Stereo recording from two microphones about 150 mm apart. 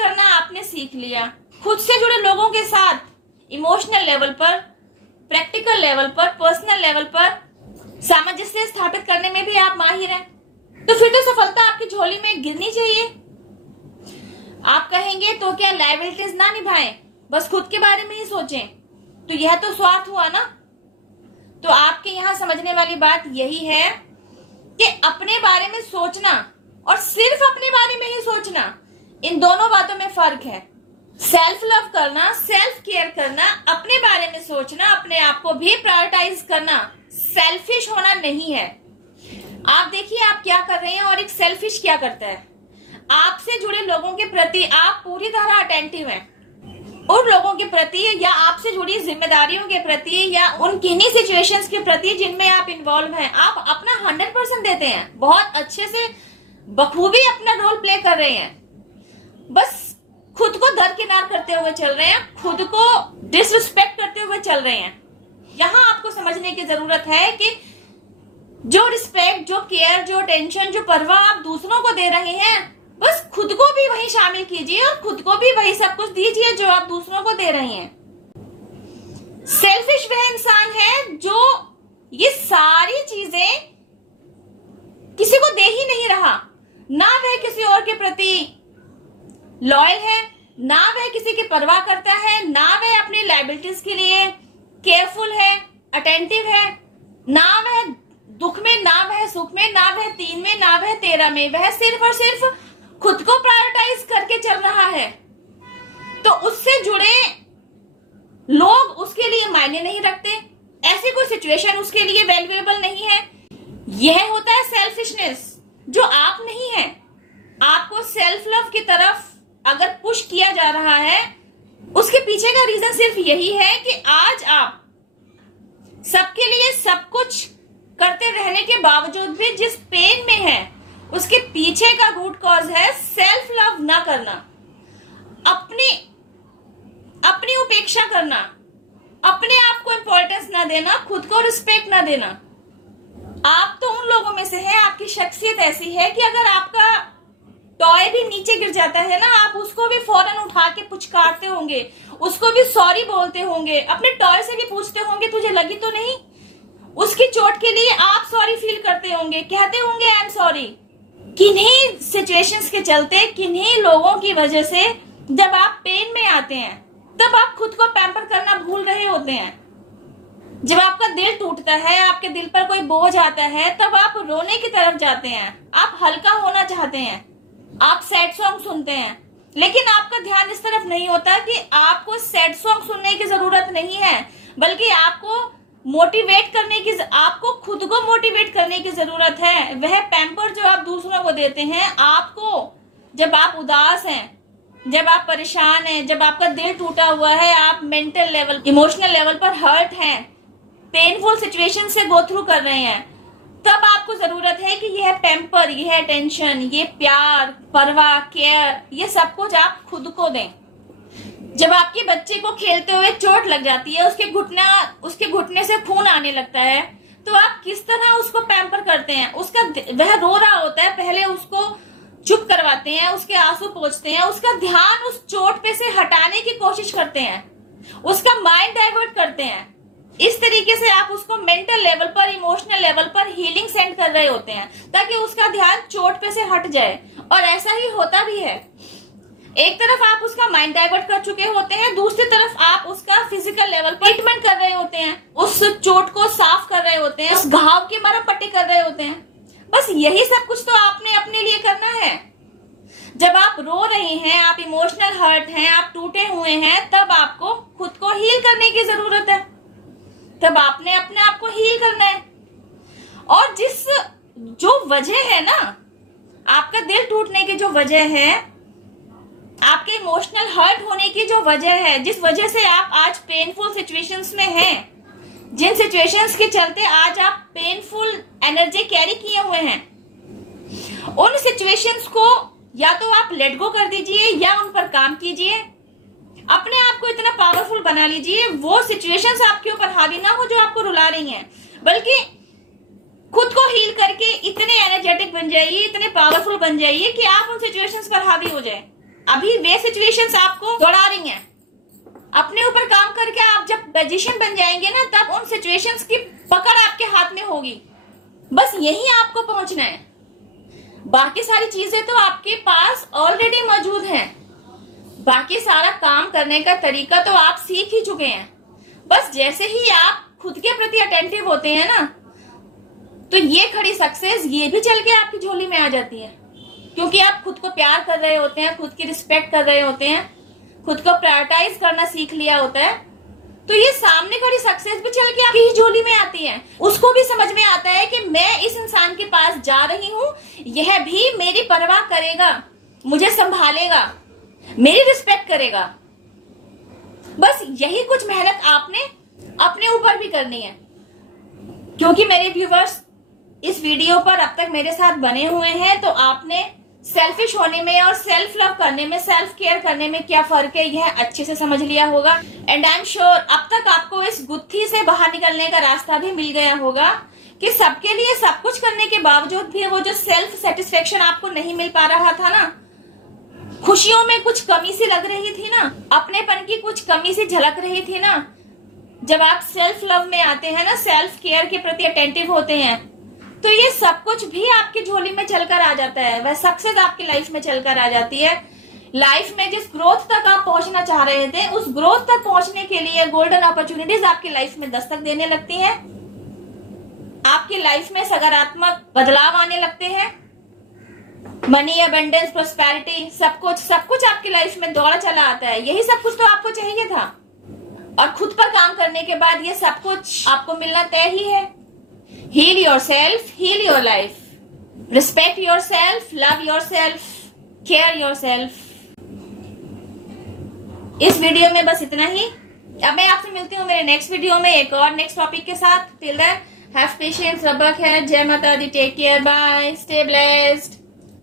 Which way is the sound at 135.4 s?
45° left (ahead or behind).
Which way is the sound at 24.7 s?
45° left (ahead or behind).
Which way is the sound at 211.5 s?
45° left (ahead or behind).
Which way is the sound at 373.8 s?
40° left (ahead or behind).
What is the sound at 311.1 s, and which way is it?
A woman's voice, 45° left (ahead or behind).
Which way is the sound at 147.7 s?
40° left (ahead or behind).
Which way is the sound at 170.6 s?
45° left (ahead or behind).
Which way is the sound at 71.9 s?
45° left (ahead or behind).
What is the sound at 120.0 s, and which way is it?
A woman's voice, 45° left (ahead or behind).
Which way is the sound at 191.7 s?
45° left (ahead or behind).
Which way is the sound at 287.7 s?
50° left (ahead or behind).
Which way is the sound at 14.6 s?
40° left (ahead or behind).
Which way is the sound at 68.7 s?
45° left (ahead or behind).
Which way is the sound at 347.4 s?
50° left (ahead or behind).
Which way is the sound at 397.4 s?
45° left (ahead or behind).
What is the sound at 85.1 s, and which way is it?
A woman's voice, 45° left (ahead or behind).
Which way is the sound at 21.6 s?
45° left (ahead or behind).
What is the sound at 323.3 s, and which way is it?
A woman's voice, 45° left (ahead or behind).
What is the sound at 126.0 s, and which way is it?
A woman's voice, 55° left (ahead or behind).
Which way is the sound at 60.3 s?
45° left (ahead or behind).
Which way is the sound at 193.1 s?
45° left (ahead or behind).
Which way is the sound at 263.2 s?
45° left (ahead or behind).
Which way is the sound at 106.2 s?
50° left (ahead or behind).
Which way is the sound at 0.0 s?
45° left (ahead or behind).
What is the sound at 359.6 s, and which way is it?
A woman's voice, 45° left (ahead or behind).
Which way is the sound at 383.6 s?
45° left (ahead or behind).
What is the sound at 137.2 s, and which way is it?
A woman's voice, 45° left (ahead or behind).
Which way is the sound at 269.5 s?
50° left (ahead or behind).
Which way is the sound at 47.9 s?
45° left (ahead or behind).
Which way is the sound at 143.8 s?
40° left (ahead or behind).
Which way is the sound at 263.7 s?
45° left (ahead or behind).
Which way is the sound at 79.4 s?
45° left (ahead or behind).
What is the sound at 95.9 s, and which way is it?
A woman's voice, 50° left (ahead or behind).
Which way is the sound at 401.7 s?
45° left (ahead or behind).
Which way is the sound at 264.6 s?
45° left (ahead or behind).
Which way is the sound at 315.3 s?
50° left (ahead or behind).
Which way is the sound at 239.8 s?
50° left (ahead or behind).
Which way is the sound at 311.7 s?
40° left (ahead or behind).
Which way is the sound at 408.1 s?
45° left (ahead or behind).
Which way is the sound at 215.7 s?
50° left (ahead or behind).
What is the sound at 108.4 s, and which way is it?
A woman's voice, 50° left (ahead or behind).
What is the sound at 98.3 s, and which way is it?
A woman's voice, 45° left (ahead or behind).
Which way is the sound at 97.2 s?
50° left (ahead or behind).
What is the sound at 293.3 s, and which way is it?
A woman's voice, 45° left (ahead or behind).